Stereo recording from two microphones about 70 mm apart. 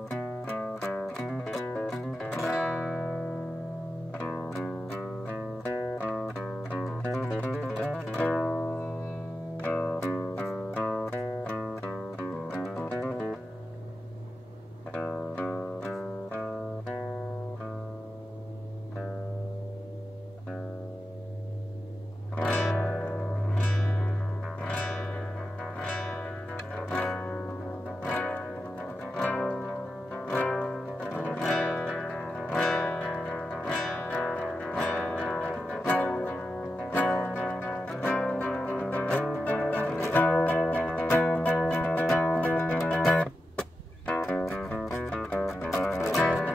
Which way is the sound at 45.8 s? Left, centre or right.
Left.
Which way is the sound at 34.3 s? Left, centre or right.
Centre.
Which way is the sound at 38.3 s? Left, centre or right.
Left.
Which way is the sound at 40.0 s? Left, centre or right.
Left.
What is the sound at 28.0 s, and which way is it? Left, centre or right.
Music, left.